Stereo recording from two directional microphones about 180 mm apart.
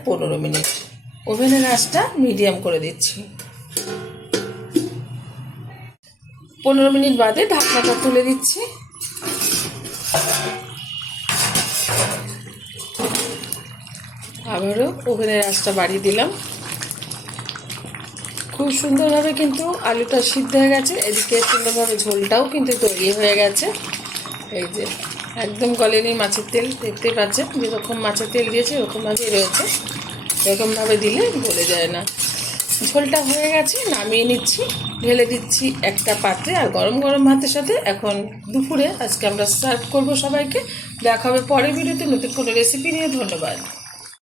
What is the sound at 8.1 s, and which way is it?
A woman's voice, 15° left (ahead or behind).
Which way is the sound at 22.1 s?
15° left (ahead or behind).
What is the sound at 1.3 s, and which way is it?
A woman's voice, 15° left (ahead or behind).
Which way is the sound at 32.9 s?
15° left (ahead or behind).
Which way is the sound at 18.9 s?
15° left (ahead or behind).